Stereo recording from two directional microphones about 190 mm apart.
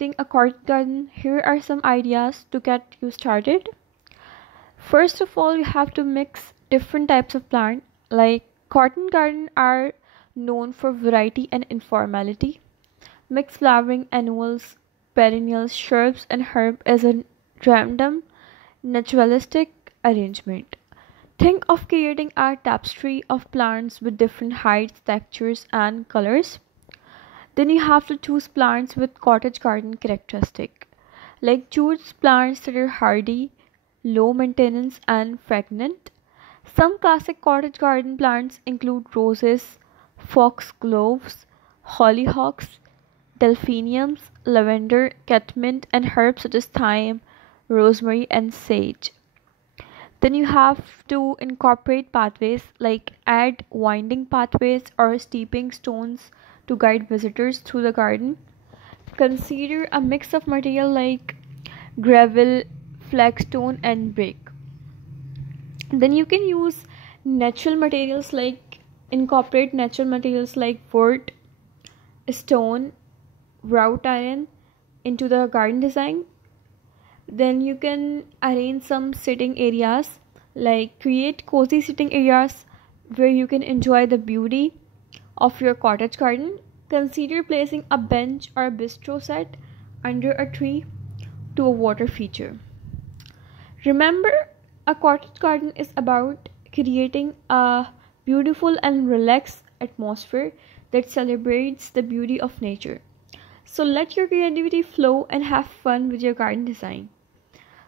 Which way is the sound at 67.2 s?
35° right (ahead or behind).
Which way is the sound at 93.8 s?
35° right (ahead or behind).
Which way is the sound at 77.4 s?
40° right (ahead or behind).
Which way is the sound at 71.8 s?
40° right (ahead or behind).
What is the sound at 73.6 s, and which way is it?
Speech, 40° right (ahead or behind).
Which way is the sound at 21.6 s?
40° right (ahead or behind).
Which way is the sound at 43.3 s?
45° right (ahead or behind).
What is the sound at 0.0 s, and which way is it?
Speech, 40° right (ahead or behind).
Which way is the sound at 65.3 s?
45° right (ahead or behind).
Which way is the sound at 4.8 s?
40° right (ahead or behind).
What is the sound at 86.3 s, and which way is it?
A woman's voice, 35° right (ahead or behind).